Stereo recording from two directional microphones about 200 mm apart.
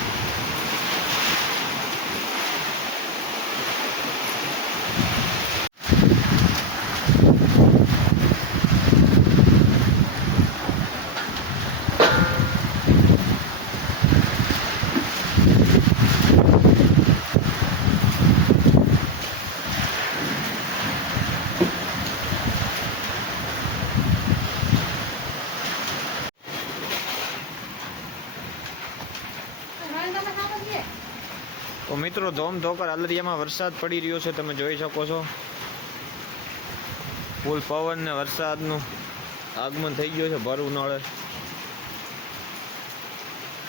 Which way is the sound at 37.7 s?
5° left (ahead or behind).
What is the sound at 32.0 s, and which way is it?
Speech, 20° left (ahead or behind).